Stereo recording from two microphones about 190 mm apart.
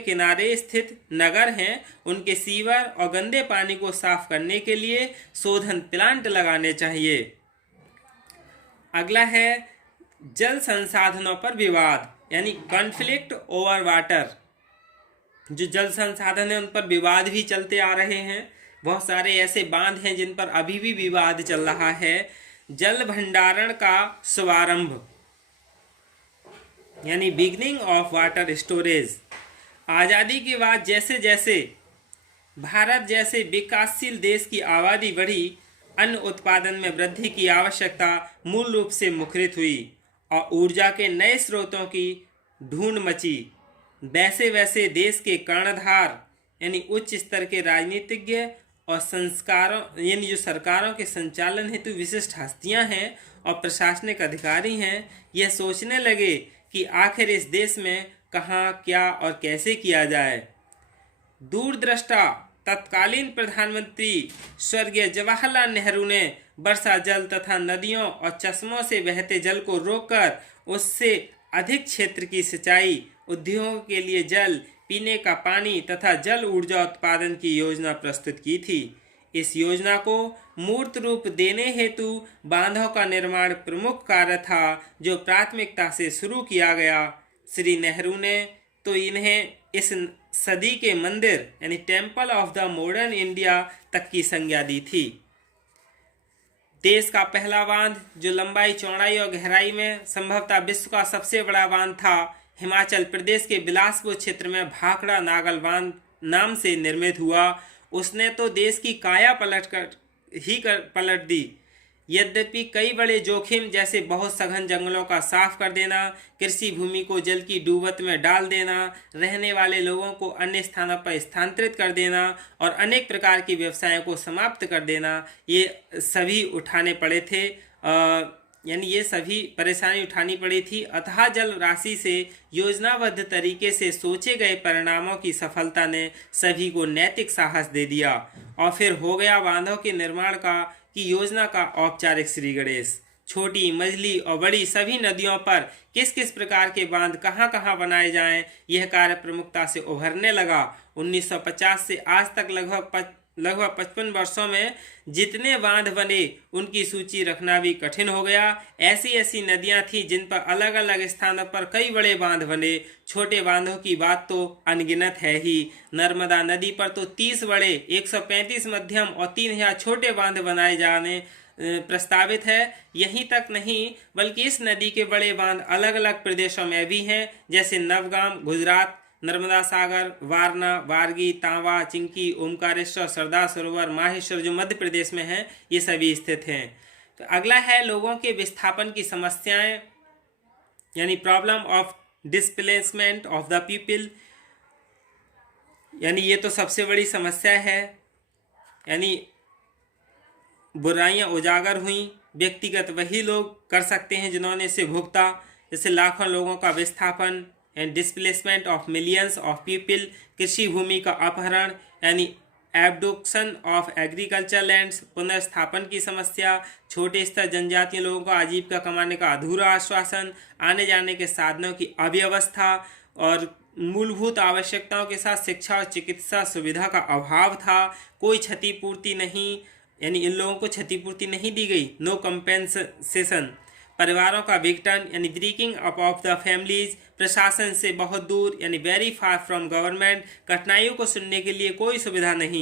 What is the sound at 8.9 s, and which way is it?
Speech, 45° right (ahead or behind).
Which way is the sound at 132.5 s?
45° right (ahead or behind).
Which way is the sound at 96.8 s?
45° right (ahead or behind).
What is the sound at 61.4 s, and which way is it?
Speech, 45° right (ahead or behind).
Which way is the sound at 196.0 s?
45° right (ahead or behind).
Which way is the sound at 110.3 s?
50° right (ahead or behind).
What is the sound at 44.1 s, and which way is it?
Speech, 50° right (ahead or behind).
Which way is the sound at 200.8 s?
50° right (ahead or behind).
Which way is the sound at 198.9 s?
45° right (ahead or behind).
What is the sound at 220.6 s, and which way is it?
Speech, 50° right (ahead or behind).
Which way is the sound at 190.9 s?
45° right (ahead or behind).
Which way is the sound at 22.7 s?
45° right (ahead or behind).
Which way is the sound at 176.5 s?
45° right (ahead or behind).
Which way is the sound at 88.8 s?
45° right (ahead or behind).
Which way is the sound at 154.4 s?
50° right (ahead or behind).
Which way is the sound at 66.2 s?
50° right (ahead or behind).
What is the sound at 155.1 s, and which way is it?
Speech, 45° right (ahead or behind).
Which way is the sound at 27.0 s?
50° right (ahead or behind).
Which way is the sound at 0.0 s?
50° right (ahead or behind).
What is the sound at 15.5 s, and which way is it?
Speech, 45° right (ahead or behind).